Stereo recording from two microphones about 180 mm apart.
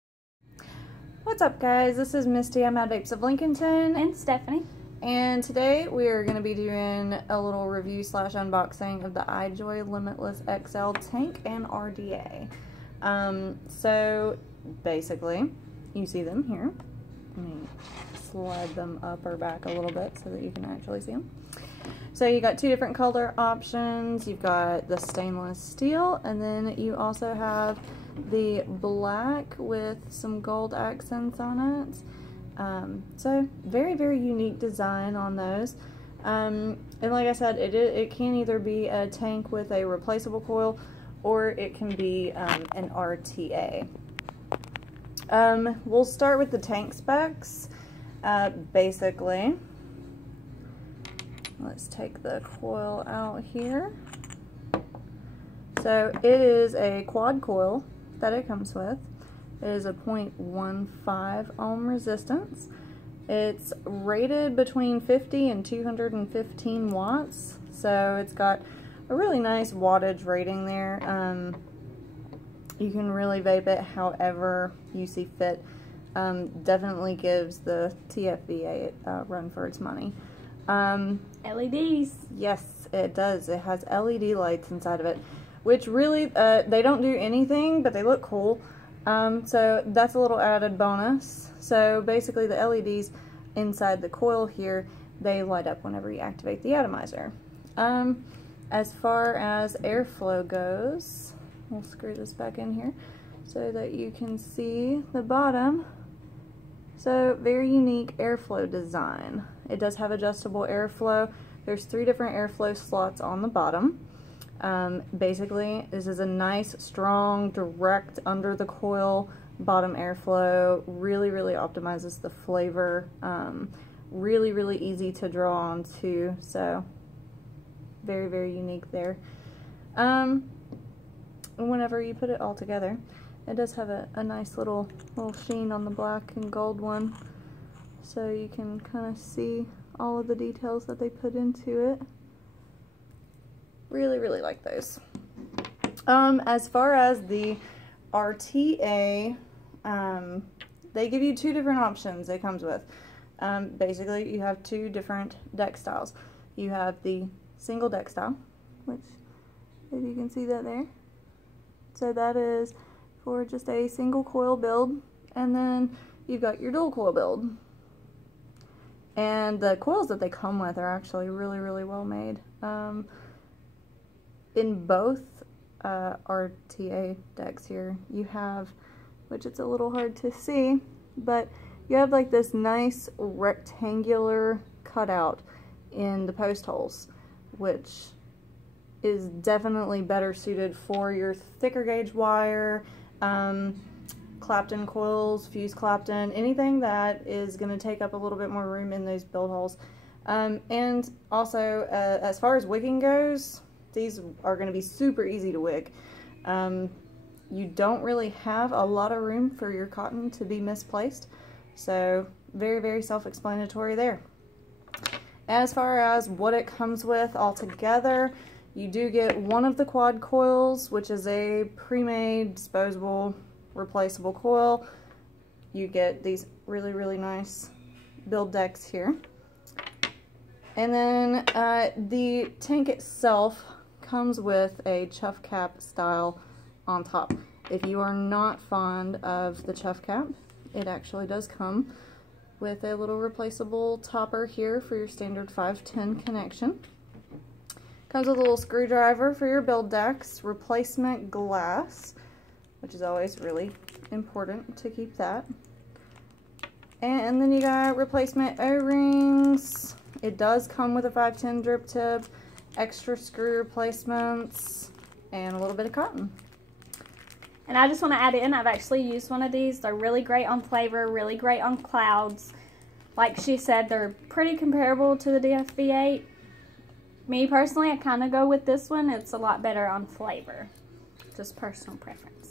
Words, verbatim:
What's up, guys? This is Misty. I'm at Vapes of Lincolnton. And Stephanie. And today we are going to be doing a little review slash unboxing of the iJoy Limitless X L tank and R D A. Um, so basically, you see them here. Let me slide them up or back a little bit so that you can actually see them. So you got two different color options. You've got the stainless steel, and then you also have the black with some gold accents on it. Um, so very, very unique design on those. Um, and like I said, it, it can either be a tank with a replaceable coil, or it can be um, an R T A. Um, we'll start with the tank specs. Uh, basically, let's take the coil out here. So it is a quad coil that it comes with. It is a zero point one five ohm resistance. It's rated between fifty and two hundred fifteen watts. So it's got a really nice wattage rating there. Um, you can really vape it however you see fit. Um, definitely gives the T F V A a run for its money. Um, L E Ds. Yes, it does. It has L E D lights inside of it, which really, uh, they don't do anything, but they look cool. Um, so that's a little added bonus. So basically the L E Ds inside the coil here, they light up whenever you activate the atomizer. Um, as far as airflow goes, we'll screw this back in here so that you can see the bottom. So very unique airflow design. It does have adjustable airflow. There's three different airflow slots on the bottom. Um, basically, this is a nice, strong, direct under the coil bottom airflow. Really, really optimizes the flavor. Um, really, really easy to draw on too. So very, very unique there. Um, whenever you put it all together, it does have a, a nice little little sheen on the black and gold one, so you can kind of see all of the details that they put into it. Really, really like those. Um, as far as the R T A, um, they give you two different options it comes with. Um, basically, you have two different deck styles. You have the single deck style, which, if you can see that there. So that is for just a single coil build, and then you've got your dual coil build. And the coils that they come with are actually really, really well made. Um, in both uh, R T A decks here, you have, which it's a little hard to see, but you have like this nice rectangular cutout in the post holes, which is definitely better suited for your thicker gauge wire, um, Clapton coils, fuse Clapton, anything that is going to take up a little bit more room in those build holes. Um, and also, uh, as far as wicking goes, these are going to be super easy to wick. Um, you don't really have a lot of room for your cotton to be misplaced, so very, very self-explanatory there. As far as what it comes with altogether, you do get one of the quad coils, which is a pre-made, disposable, replaceable coil. You get these really, really nice build decks here. And then uh, the tank itself comes with a chuff cap style on top. If you are not fond of the chuff cap, it actually does come with a little replaceable topper here for your standard five ten connection. Comes with a little screwdriver for your build decks, replacement glass, which is always really important to keep that. And then you got replacement O-rings. It does come with a five ten drip tip, extra screw replacements, and a little bit of cotton. And I just want to add in, I've actually used one of these. They're really great on flavor, really great on clouds. Like she said, they're pretty comparable to the D F V eight. Me personally, I kind of go with this one. It's a lot better on flavor. Just personal preference.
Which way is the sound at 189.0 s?
15° left (ahead or behind).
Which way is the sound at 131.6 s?
15° left (ahead or behind).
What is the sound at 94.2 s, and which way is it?
Speech, 15° left (ahead or behind).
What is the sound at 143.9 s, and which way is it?
Speech, 15° left (ahead or behind).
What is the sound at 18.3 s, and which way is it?
A woman's voice, 15° left (ahead or behind).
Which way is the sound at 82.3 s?
15° left (ahead or behind).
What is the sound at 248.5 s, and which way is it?
Speech, 20° left (ahead or behind).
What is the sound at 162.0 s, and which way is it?
Speech, 15° left (ahead or behind).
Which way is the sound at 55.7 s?
15° left (ahead or behind).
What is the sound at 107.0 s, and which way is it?
Speech, 15° left (ahead or behind).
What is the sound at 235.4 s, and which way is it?
Speech, 25° left (ahead or behind).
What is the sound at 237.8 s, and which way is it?
Speech, 25° left (ahead or behind).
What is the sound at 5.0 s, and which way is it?
A woman's voice, 20° left (ahead or behind).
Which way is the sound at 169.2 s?
15° left (ahead or behind).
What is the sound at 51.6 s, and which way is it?
Speech, 15° left (ahead or behind).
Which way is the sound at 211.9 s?
20° left (ahead or behind).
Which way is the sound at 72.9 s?
15° left (ahead or behind).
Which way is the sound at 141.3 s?
15° left (ahead or behind).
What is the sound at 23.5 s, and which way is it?
A woman's voice, 20° left (ahead or behind).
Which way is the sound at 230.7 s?
20° left (ahead or behind).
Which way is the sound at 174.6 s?
15° left (ahead or behind).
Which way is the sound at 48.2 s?
15° left (ahead or behind).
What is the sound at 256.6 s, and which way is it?
Speech, 15° left (ahead or behind).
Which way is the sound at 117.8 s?
15° left (ahead or behind).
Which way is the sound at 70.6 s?
15° left (ahead or behind).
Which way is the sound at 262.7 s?
20° left (ahead or behind).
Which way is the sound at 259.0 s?
20° left (ahead or behind).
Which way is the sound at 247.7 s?
20° left (ahead or behind).